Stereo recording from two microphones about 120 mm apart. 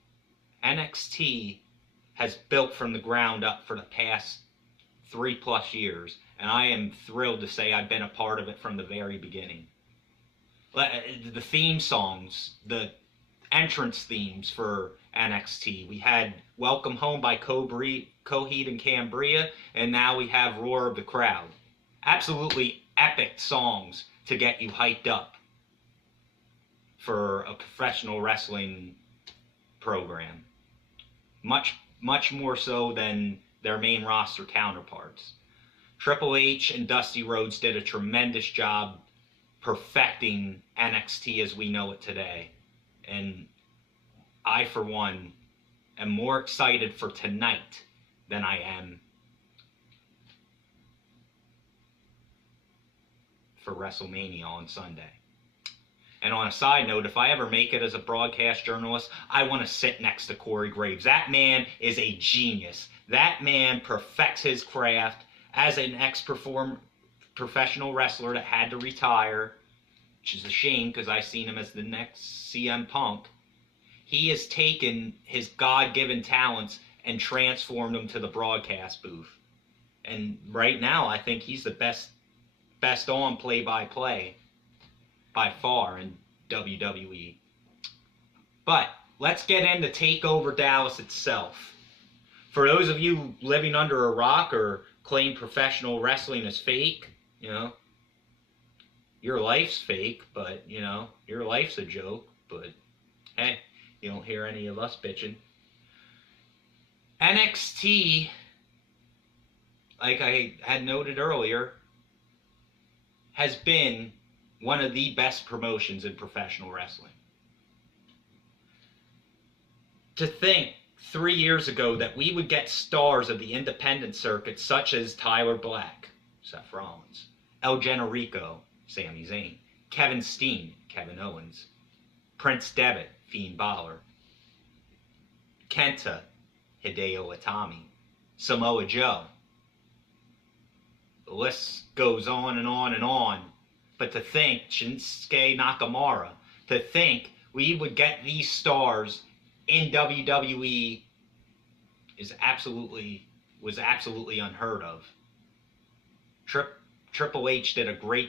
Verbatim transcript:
N X T has built from the ground up for the past three plus years, and I am thrilled to say I've been a part of it from the very beginning. The theme songs, the entrance themes for N X T. We had Welcome Home by Coheed and Cambria, and now we have Roar of the Crowd. Absolutely epic songs to get you hyped up for a professional wrestling program. Much, much more so than their main roster counterparts. Triple H and Dusty Rhodes did a tremendous job perfecting N X T as we know it today. And I, for one, am more excited for tonight than I am for WrestleMania on Sunday. And on a side note, if I ever make it as a broadcast journalist, I want to sit next to Corey Graves. That man is a genius. That man perfects his craft as an ex-perform professional wrestler that had to retire, which is a shame because I seen him as the next C M Punk. He has taken his God-given talents and transformed them to the broadcast booth. And right now, I think he's the best, best on play-by-play by far in W W E. But let's get into TakeOver Dallas itself. For those of you living under a rock or claim professional wrestling is fake, you know, your life's fake, but, you know, your life's a joke, but, hey, you don't hear any of us bitching. N X T, like I had noted earlier, has been one of the best promotions in professional wrestling. To think three years ago that we would get stars of the independent circuit such as Tyler Black, Seth Rollins, El Generico, Sami Zayn, Kevin Steen, Kevin Owens, Prince Devitt, Fiend Balor, Kenta, Hideo Itami, Samoa Joe. The list goes on and on and on. But to think, Shinsuke Nakamura, to think we would get these stars in W W E is absolutely, was absolutely unheard of. Tri- Triple H did a great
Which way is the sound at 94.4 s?
5° right (ahead or behind).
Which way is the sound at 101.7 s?
20° right (ahead or behind).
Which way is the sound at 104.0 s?
30° right (ahead or behind).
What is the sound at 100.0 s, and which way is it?
Speech, 40° right (ahead or behind).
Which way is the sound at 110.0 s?
25° right (ahead or behind).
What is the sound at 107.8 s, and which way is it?
Speech, 35° right (ahead or behind).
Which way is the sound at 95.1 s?
40° right (ahead or behind).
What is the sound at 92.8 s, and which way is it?
A man's voice, 15° right (ahead or behind).